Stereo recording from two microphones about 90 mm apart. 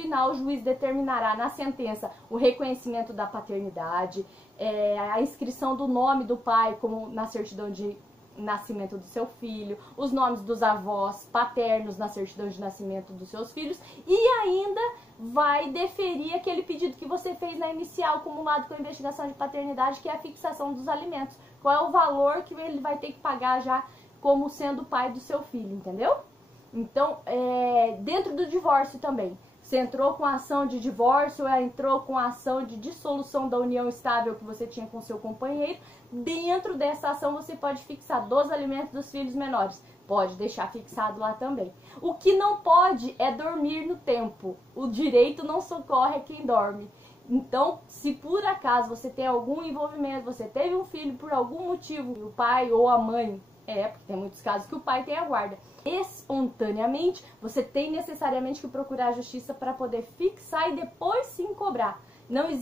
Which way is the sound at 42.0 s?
15° right (ahead or behind).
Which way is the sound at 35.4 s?
20° right (ahead or behind).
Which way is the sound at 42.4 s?
15° right (ahead or behind).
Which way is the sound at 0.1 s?
15° right (ahead or behind).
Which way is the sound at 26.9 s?
20° right (ahead or behind).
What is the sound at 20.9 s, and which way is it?
A woman's voice, 20° right (ahead or behind).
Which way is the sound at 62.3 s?
15° right (ahead or behind).